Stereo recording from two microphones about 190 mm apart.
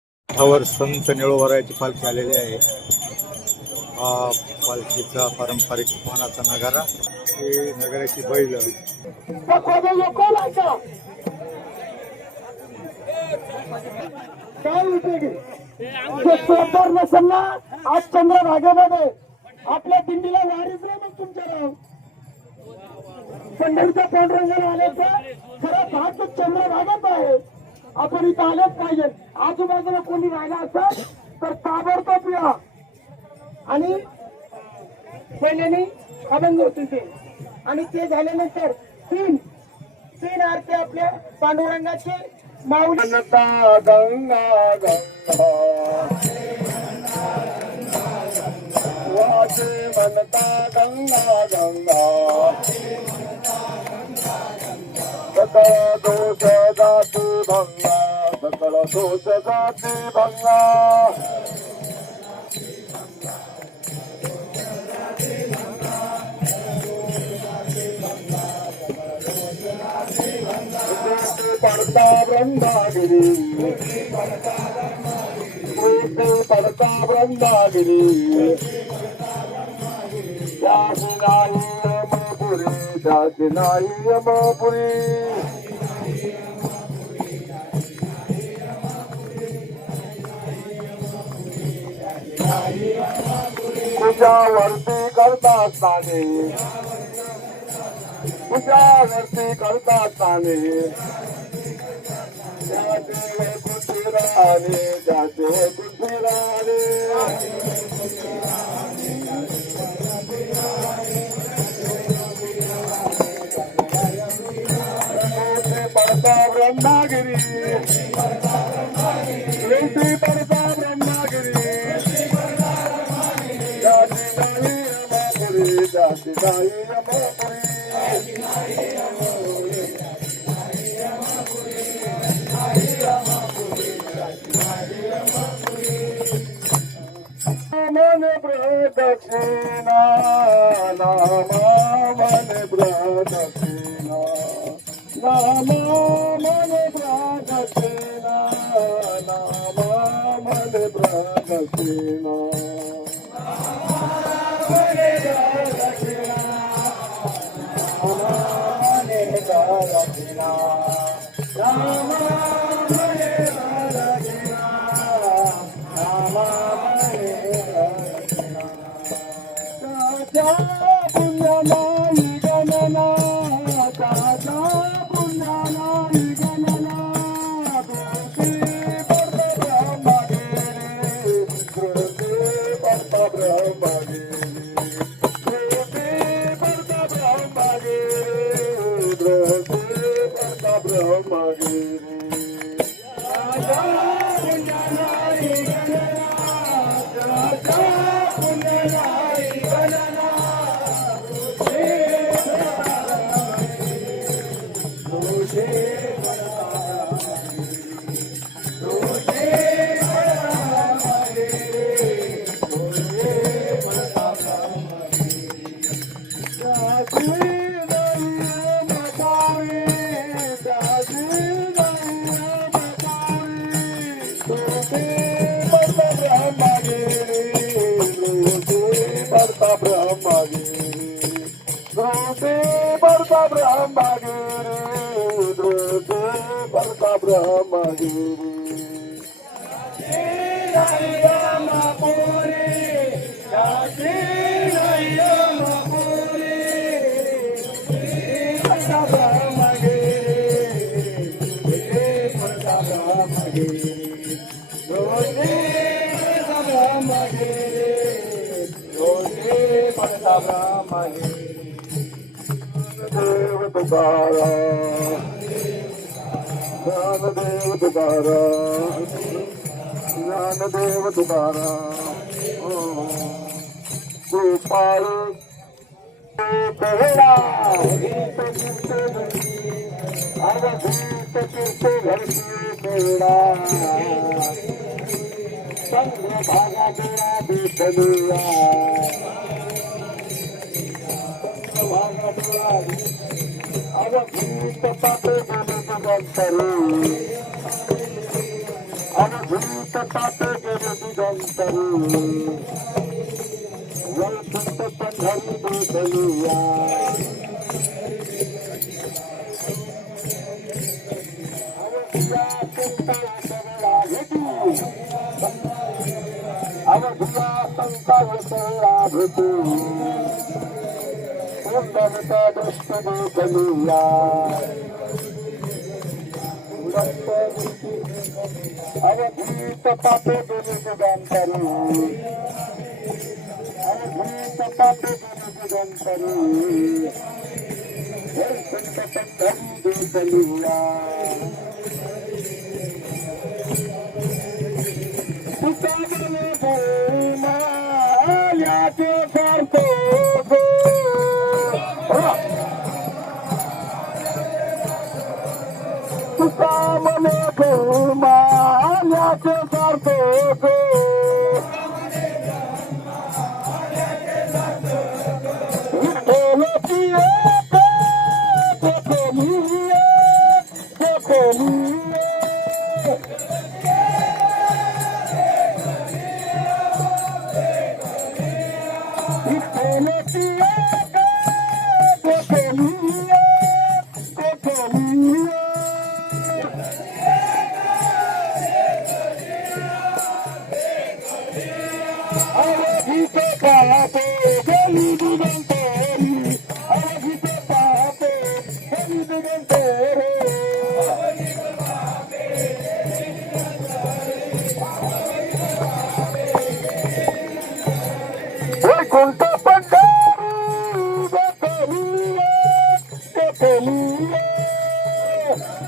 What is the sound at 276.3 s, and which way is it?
Music, 15° left (ahead or behind).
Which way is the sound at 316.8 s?
25° right (ahead or behind).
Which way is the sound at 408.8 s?
5° right (ahead or behind).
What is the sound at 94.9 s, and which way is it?
Music, 25° right (ahead or behind).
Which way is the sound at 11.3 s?
50° left (ahead or behind).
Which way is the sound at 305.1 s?
35° right (ahead or behind).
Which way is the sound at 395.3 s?
45° right (ahead or behind).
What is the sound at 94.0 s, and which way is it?
Jingle bell, 15° right (ahead or behind).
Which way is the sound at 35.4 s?
50° right (ahead or behind).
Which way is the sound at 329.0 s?
50° right (ahead or behind).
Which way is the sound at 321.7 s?
30° right (ahead or behind).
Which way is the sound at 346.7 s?
65° right (ahead or behind).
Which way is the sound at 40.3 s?
45° right (ahead or behind).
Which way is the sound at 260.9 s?
25° left (ahead or behind).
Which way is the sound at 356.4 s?
10° right (ahead or behind).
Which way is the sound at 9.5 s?
20° left (ahead or behind).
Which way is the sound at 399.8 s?
60° right (ahead or behind).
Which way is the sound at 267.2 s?
35° left (ahead or behind).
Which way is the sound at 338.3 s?
65° right (ahead or behind).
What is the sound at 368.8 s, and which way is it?
Music, 40° right (ahead or behind).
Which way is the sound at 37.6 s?
70° right (ahead or behind).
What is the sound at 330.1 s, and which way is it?
Jingle bell, 55° right (ahead or behind).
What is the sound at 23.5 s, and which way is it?
A man's voice, 50° left (ahead or behind).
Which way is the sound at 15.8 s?
40° left (ahead or behind).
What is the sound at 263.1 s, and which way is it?
Music, 35° left (ahead or behind).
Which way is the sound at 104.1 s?
55° right (ahead or behind).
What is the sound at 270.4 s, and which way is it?
Jingle bell, centre (ahead or behind).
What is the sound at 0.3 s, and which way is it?
Speech, 10° left (ahead or behind).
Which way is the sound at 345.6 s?
60° right (ahead or behind).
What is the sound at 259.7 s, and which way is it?
Jingle bell, 40° left (ahead or behind).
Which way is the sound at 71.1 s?
60° left (ahead or behind).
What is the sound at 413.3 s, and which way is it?
Jingle bell, 45° right (ahead or behind).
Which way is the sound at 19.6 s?
40° left (ahead or behind).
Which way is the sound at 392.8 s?
55° right (ahead or behind).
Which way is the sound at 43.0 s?
60° right (ahead or behind).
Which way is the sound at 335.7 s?
55° right (ahead or behind).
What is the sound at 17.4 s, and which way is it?
Speech, 5° left (ahead or behind).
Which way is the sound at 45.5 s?
65° right (ahead or behind).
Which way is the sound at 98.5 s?
30° right (ahead or behind).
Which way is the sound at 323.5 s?
15° right (ahead or behind).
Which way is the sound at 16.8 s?
10° right (ahead or behind).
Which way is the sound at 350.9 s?
25° right (ahead or behind).